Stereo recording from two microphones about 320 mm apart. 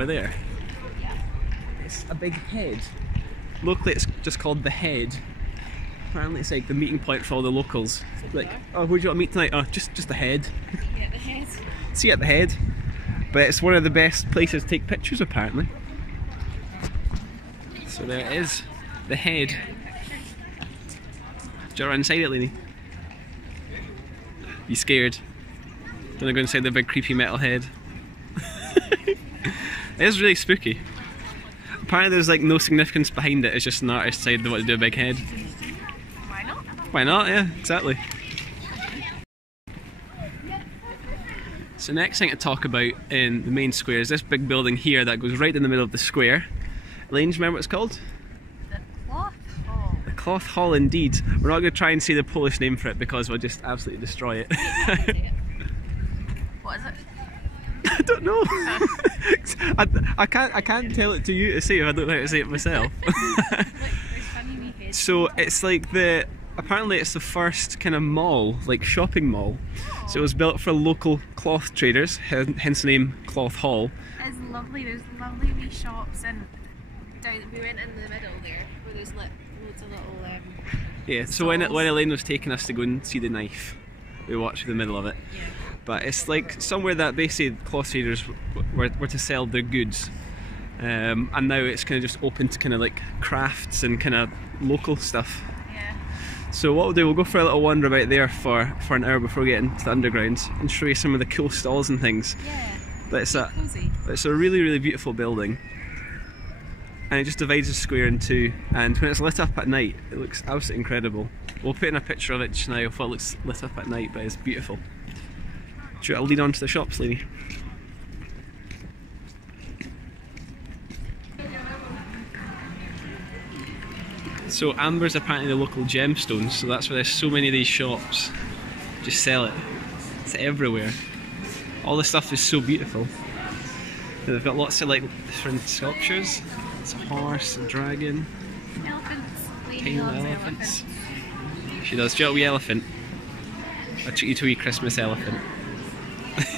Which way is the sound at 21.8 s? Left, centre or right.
Centre.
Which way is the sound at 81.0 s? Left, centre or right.
Centre.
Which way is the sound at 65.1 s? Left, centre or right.
Centre.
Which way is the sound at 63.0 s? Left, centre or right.
Centre.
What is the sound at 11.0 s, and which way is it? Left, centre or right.
A woman's voice, right.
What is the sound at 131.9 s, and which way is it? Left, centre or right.
Speech, centre.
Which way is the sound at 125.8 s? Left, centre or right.
Centre.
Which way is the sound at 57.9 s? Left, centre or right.
Centre.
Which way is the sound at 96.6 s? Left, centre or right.
Centre.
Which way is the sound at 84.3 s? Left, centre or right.
Centre.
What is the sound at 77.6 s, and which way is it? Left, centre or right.
Speech, right.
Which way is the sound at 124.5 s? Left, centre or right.
Centre.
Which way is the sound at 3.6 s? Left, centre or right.
Centre.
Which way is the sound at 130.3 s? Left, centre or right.
Centre.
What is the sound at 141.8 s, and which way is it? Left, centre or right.
Speech, centre.